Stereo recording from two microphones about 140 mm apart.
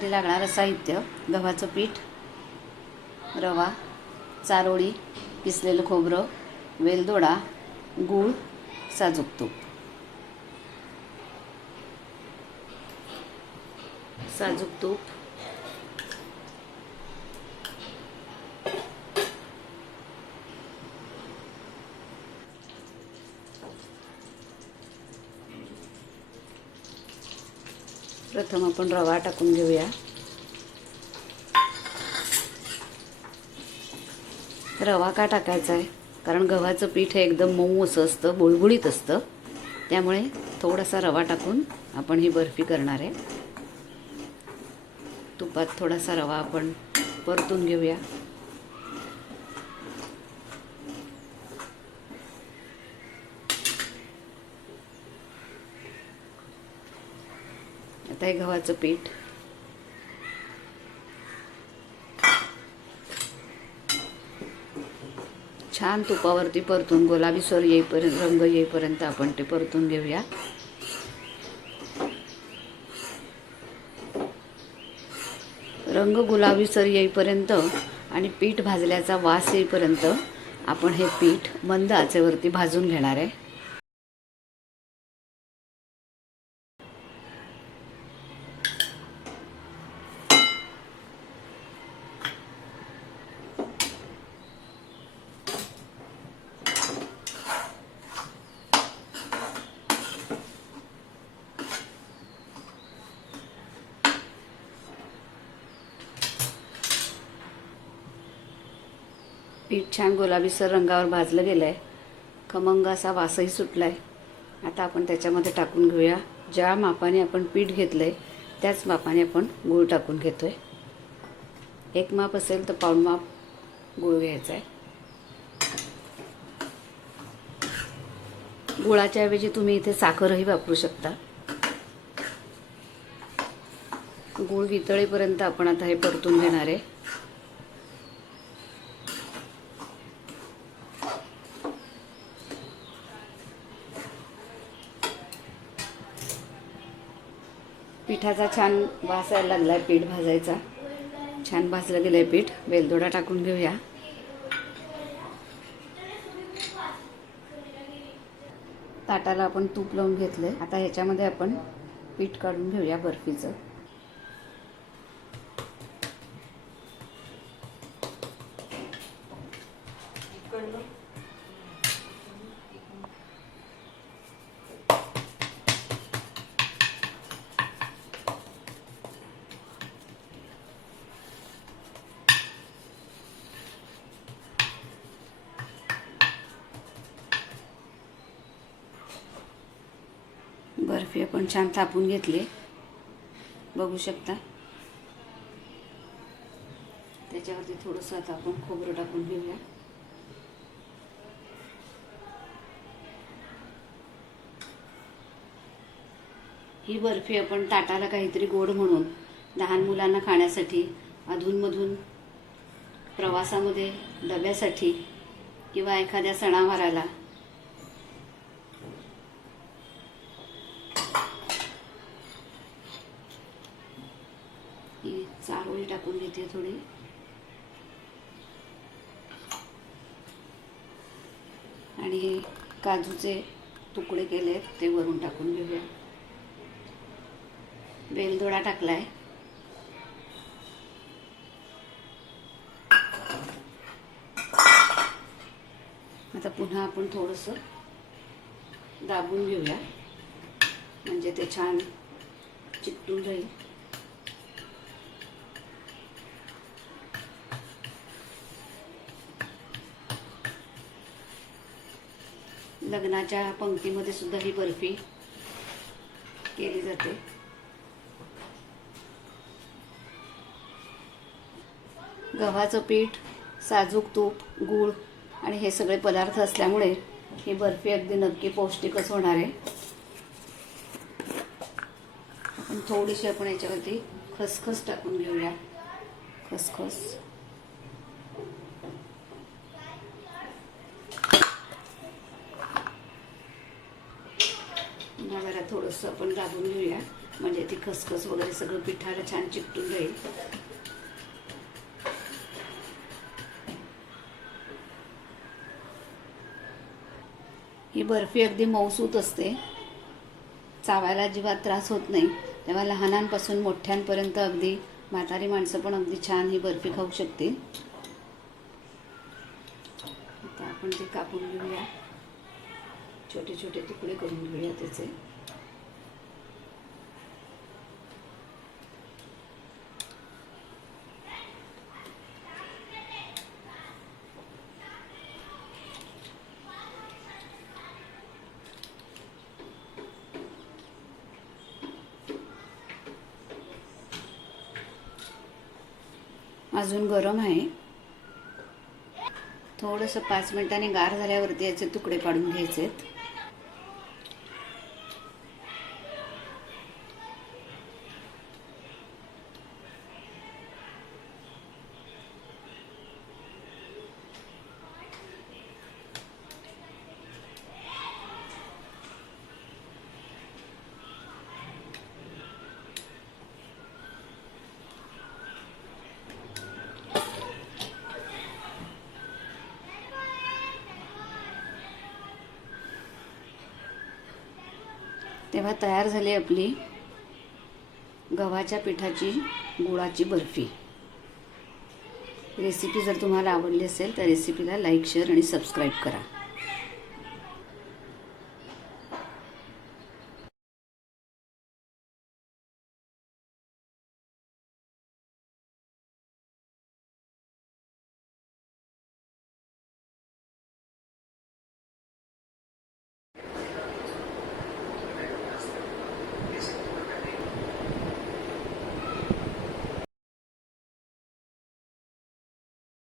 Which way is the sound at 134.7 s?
5° left (ahead or behind).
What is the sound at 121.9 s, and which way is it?
Speech, 20° left (ahead or behind).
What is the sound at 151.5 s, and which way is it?
A woman's voice, 15° left (ahead or behind).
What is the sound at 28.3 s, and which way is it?
Speech, 20° left (ahead or behind).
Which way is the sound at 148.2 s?
35° left (ahead or behind).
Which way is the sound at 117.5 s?
15° left (ahead or behind).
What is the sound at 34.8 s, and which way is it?
A woman's voice, 15° left (ahead or behind).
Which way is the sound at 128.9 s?
5° left (ahead or behind).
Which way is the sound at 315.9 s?
40° right (ahead or behind).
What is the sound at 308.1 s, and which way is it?
Speech, 20° right (ahead or behind).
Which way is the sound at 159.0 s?
35° left (ahead or behind).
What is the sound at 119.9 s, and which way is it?
Speech, 25° left (ahead or behind).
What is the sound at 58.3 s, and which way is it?
Speech, 25° left (ahead or behind).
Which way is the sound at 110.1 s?
20° left (ahead or behind).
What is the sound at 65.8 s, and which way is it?
A woman's voice, 10° left (ahead or behind).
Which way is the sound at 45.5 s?
10° left (ahead or behind).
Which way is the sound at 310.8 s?
35° right (ahead or behind).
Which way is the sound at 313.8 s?
25° right (ahead or behind).